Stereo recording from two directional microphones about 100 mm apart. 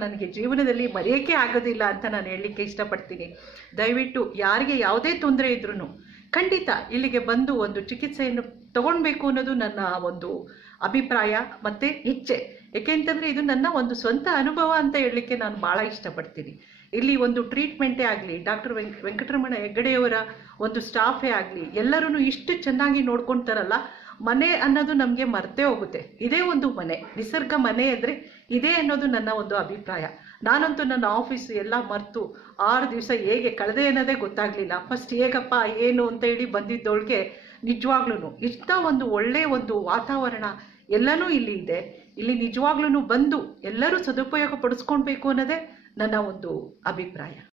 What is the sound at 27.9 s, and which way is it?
Speech, 40° left (ahead or behind).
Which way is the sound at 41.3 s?
30° left (ahead or behind).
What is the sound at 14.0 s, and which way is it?
A woman's voice, 25° left (ahead or behind).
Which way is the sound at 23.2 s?
35° left (ahead or behind).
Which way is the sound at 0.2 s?
30° left (ahead or behind).